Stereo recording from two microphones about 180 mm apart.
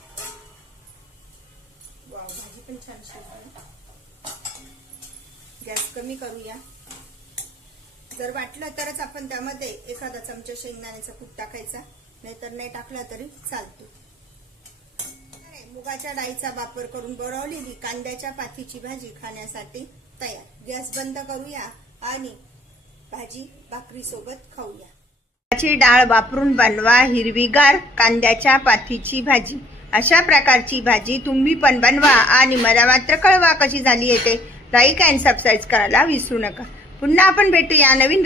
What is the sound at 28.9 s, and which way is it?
A woman's voice, 10° right (ahead or behind).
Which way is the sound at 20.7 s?
40° right (ahead or behind).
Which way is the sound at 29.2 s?
10° left (ahead or behind).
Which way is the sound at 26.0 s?
5° left (ahead or behind).